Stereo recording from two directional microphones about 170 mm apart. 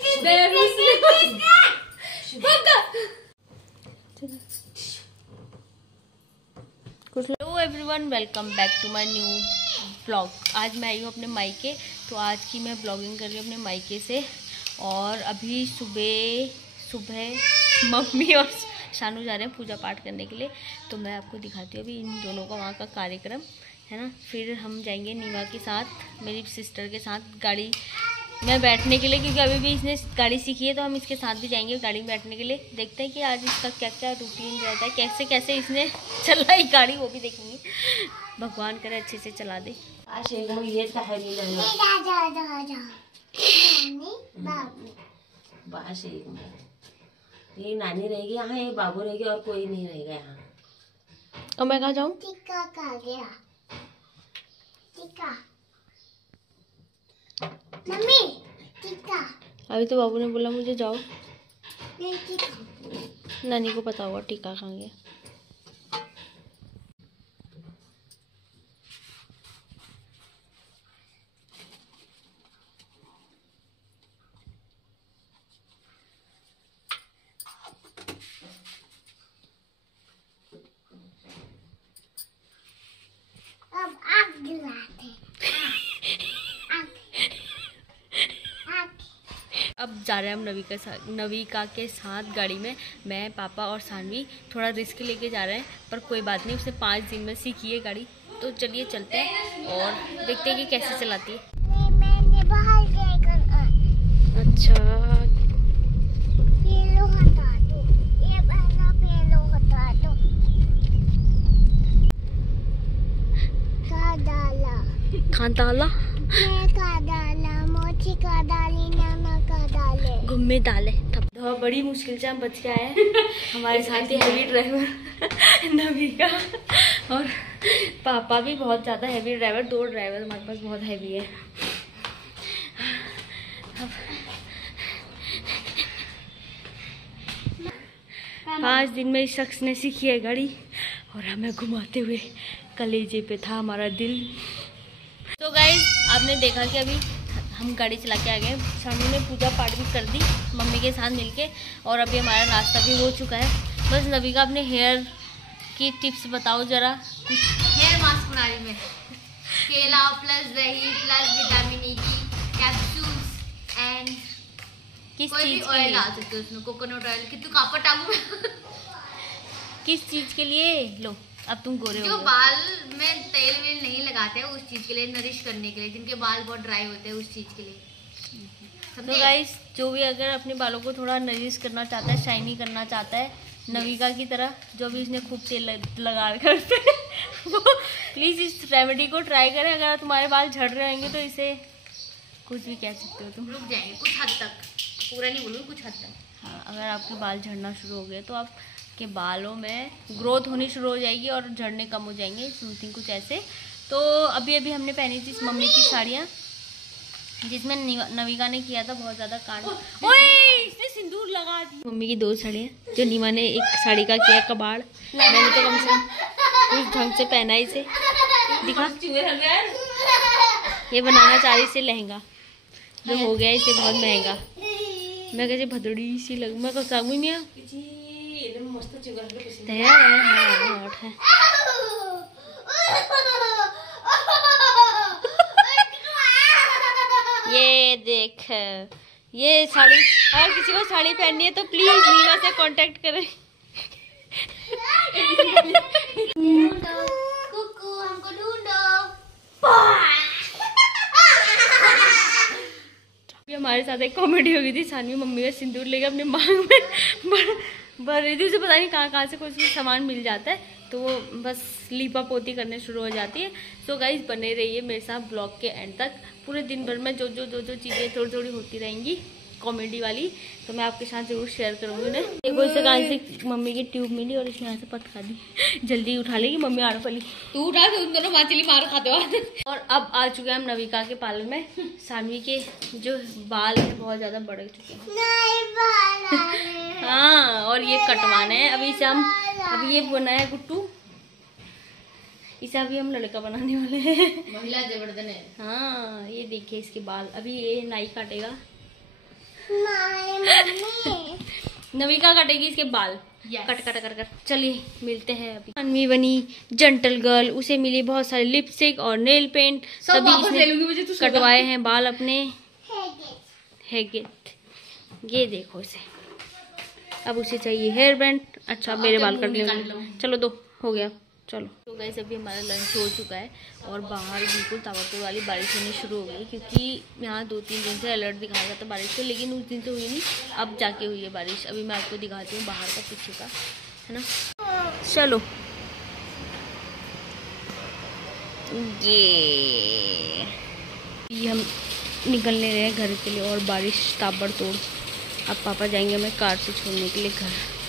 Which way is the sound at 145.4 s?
5° left (ahead or behind).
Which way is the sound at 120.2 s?
40° left (ahead or behind).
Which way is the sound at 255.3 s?
Centre (ahead or behind).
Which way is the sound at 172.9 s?
20° left (ahead or behind).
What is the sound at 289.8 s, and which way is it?
A child's voice, 15° right (ahead or behind).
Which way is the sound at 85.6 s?
35° left (ahead or behind).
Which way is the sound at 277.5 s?
50° left (ahead or behind).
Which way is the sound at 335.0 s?
15° left (ahead or behind).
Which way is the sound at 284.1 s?
20° right (ahead or behind).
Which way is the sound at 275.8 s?
5° left (ahead or behind).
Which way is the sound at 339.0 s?
15° left (ahead or behind).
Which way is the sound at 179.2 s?
15° right (ahead or behind).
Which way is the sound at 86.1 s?
30° left (ahead or behind).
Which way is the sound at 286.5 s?
10° right (ahead or behind).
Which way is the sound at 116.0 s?
10° left (ahead or behind).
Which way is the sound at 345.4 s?
5° left (ahead or behind).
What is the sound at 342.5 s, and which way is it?
Speech, 5° left (ahead or behind).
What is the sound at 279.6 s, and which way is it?
A woman's voice, 5° left (ahead or behind).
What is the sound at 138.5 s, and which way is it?
A woman's voice, 5° left (ahead or behind).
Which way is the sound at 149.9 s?
5° left (ahead or behind).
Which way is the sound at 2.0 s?
20° left (ahead or behind).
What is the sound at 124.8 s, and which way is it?
Speech, 10° left (ahead or behind).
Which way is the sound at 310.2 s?
45° right (ahead or behind).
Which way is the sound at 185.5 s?
15° right (ahead or behind).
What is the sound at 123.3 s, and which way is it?
Speech, 25° left (ahead or behind).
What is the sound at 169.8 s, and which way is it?
A woman's voice, 10° right (ahead or behind).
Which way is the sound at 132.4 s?
10° left (ahead or behind).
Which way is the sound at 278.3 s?
55° left (ahead or behind).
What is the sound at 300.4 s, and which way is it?
A child's voice, 25° left (ahead or behind).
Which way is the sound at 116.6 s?
10° right (ahead or behind).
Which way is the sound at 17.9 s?
5° left (ahead or behind).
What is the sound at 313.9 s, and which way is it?
A woman's voice, 5° left (ahead or behind).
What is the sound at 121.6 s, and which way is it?
Speech, 10° left (ahead or behind).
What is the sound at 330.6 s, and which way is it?
Speech, 5° left (ahead or behind).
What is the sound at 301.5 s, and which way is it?
A woman's voice, 25° left (ahead or behind).